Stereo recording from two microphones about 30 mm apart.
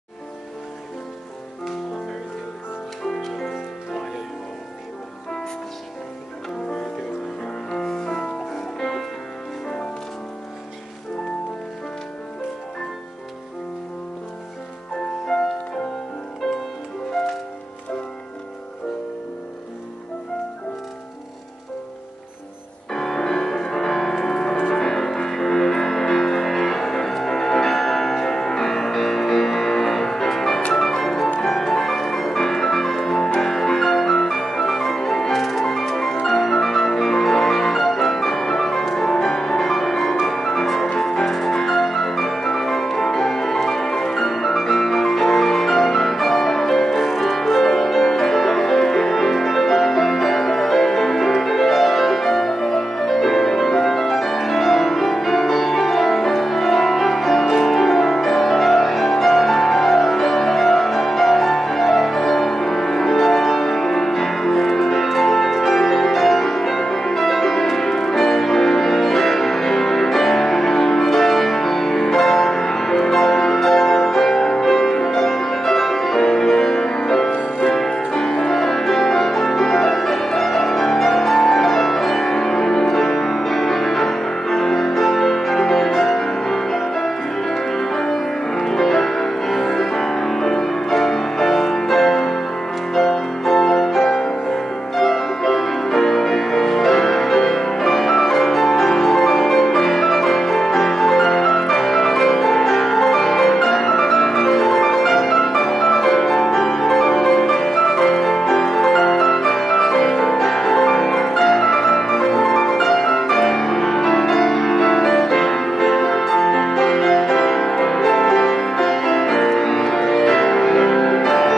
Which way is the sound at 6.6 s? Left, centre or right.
Left.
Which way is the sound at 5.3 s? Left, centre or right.
Left.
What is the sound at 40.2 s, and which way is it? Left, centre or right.
Music, centre.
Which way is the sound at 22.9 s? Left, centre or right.
Centre.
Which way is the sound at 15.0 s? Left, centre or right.
Centre.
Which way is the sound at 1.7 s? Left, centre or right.
Centre.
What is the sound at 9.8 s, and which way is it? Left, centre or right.
Music, left.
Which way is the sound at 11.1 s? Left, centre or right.
Centre.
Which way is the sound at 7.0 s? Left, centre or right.
Centre.